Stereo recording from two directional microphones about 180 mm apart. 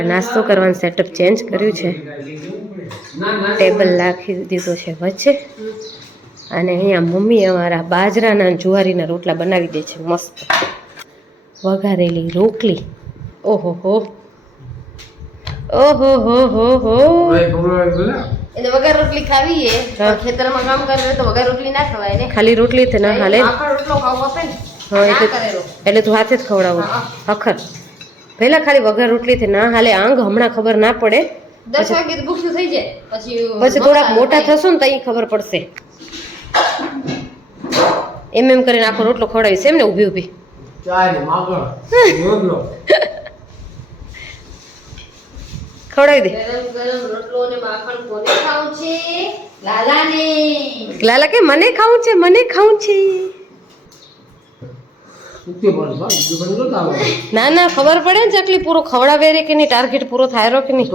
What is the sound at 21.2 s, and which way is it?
A woman's voice, 15° right (ahead or behind).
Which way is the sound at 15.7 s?
15° right (ahead or behind).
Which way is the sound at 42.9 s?
20° right (ahead or behind).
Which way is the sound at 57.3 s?
25° right (ahead or behind).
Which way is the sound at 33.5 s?
20° right (ahead or behind).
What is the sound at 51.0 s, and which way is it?
A woman's voice, 15° right (ahead or behind).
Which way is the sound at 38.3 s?
15° right (ahead or behind).